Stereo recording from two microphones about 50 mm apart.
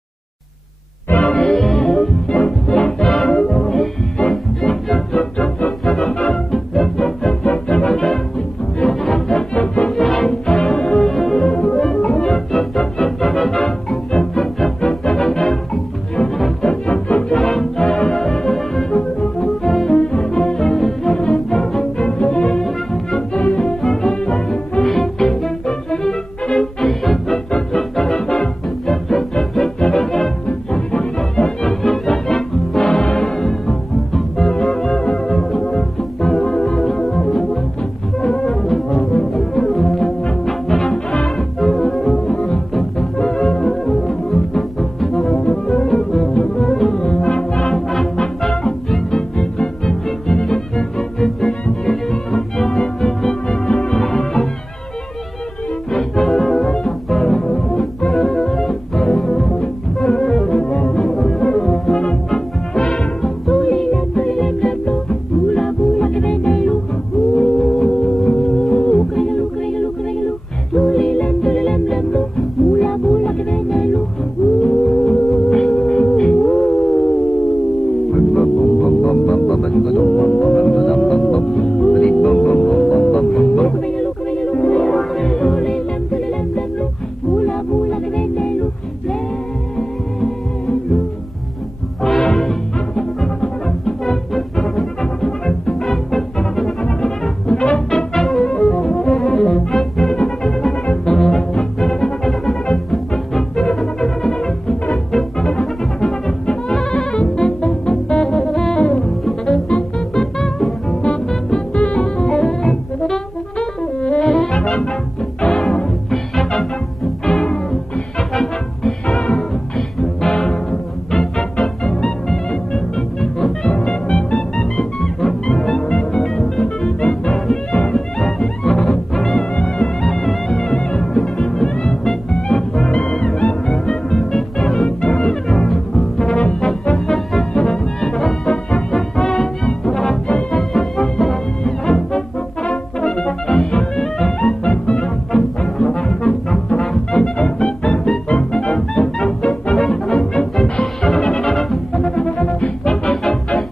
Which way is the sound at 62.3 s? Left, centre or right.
Centre.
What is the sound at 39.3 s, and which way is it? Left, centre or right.
Brass instrument, centre.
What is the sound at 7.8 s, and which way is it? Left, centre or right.
Music, centre.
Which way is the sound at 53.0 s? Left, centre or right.
Centre.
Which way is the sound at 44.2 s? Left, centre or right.
Centre.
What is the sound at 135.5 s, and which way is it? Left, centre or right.
Music, centre.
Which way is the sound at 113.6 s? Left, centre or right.
Centre.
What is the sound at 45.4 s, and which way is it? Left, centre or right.
Music, centre.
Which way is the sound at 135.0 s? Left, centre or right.
Centre.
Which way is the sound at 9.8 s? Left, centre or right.
Centre.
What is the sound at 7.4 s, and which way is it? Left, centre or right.
Music, left.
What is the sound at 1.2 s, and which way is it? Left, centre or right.
Music, centre.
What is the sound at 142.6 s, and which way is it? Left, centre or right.
Brass instrument, centre.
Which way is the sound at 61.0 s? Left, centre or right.
Centre.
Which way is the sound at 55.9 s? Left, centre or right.
Centre.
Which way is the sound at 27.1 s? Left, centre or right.
Centre.